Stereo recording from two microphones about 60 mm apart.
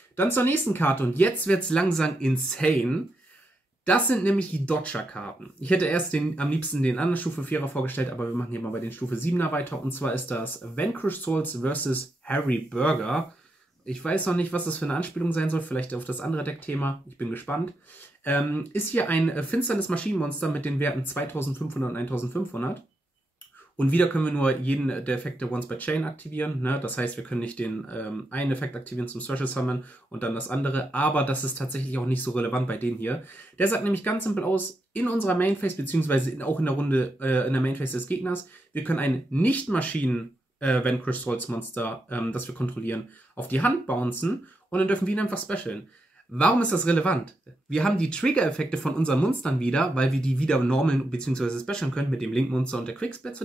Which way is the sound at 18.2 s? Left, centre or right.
Left.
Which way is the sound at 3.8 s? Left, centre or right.
Left.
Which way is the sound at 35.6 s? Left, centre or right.
Left.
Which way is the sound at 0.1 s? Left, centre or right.
Left.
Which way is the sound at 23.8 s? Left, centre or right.
Left.